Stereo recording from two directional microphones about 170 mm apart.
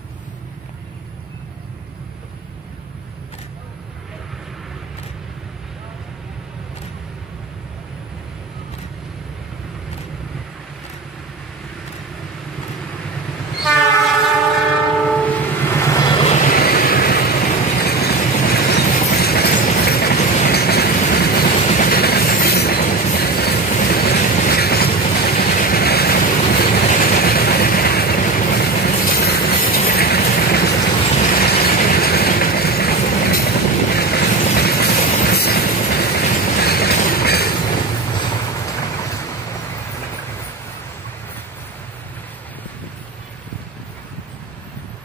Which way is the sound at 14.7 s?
5° left (ahead or behind).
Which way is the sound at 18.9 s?
65° left (ahead or behind).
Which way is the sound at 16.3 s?
50° left (ahead or behind).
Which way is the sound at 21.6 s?
55° left (ahead or behind).